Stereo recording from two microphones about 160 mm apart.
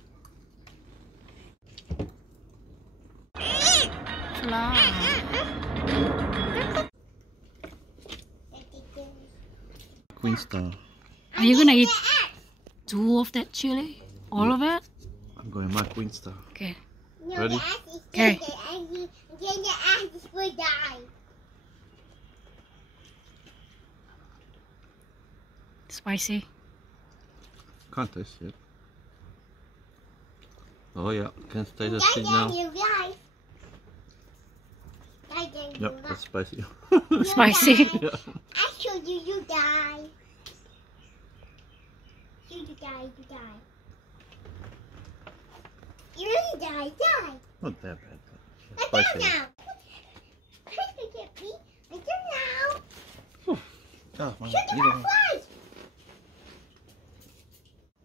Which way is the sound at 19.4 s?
20° left (ahead or behind).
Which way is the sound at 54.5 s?
20° left (ahead or behind).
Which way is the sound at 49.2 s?
45° left (ahead or behind).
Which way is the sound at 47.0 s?
40° left (ahead or behind).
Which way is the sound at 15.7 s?
20° right (ahead or behind).